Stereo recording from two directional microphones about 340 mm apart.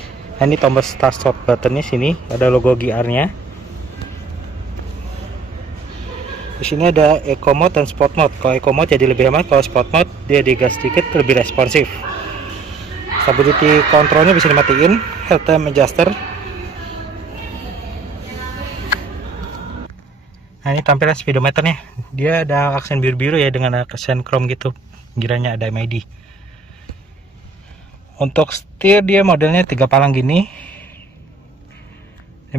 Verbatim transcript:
Nah, ini tombol start stop buttonnya, sini ada logo G R-nya. Di sini ada Eco Mode dan Sport Mode. Kalau Eco Mode jadi lebih hemat, kalau Sport Mode dia digas sedikit lebih responsif. Stability controlnya bisa dimatiin, Health Time Adjuster. Nah, ini tampilan speedometernya. Dia ada aksen biru-biru ya dengan aksen chrome gitu. Giranya ada M I D. Untuk setir dia modelnya tiga palang gini.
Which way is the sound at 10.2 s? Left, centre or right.
Centre.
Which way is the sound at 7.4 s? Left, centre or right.
Centre.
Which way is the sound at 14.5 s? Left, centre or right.
Centre.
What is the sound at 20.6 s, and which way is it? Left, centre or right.
Speech, centre.